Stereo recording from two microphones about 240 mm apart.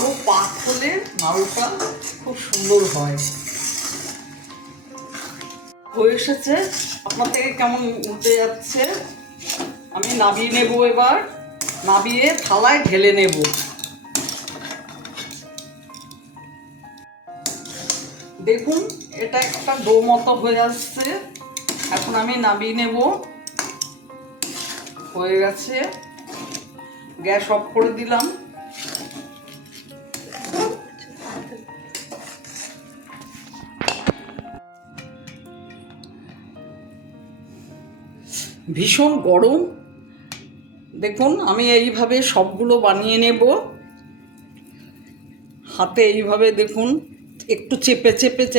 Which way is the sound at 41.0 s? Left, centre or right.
Right.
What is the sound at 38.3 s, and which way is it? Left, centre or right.
Speech, right.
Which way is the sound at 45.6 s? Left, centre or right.
Right.